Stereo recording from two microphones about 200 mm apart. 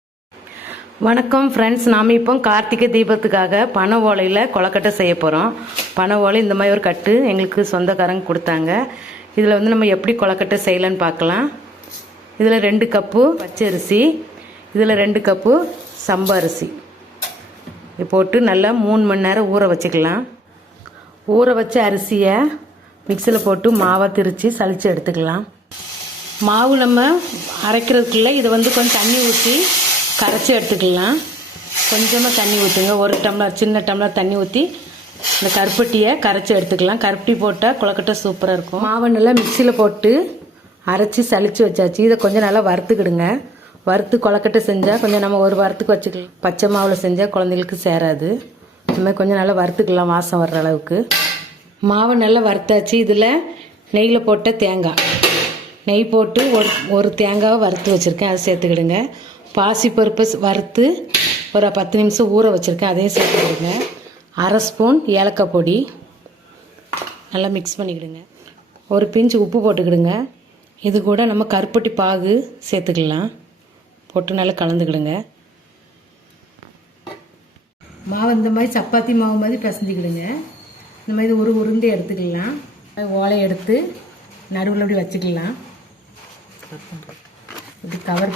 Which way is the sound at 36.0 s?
15° right (ahead or behind).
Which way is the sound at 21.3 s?
5° right (ahead or behind).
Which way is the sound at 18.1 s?
10° right (ahead or behind).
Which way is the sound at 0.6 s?
5° right (ahead or behind).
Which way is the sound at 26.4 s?
15° right (ahead or behind).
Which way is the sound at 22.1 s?
5° right (ahead or behind).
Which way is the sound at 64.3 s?
15° right (ahead or behind).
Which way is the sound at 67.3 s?
20° right (ahead or behind).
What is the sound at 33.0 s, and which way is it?
Speech, 15° right (ahead or behind).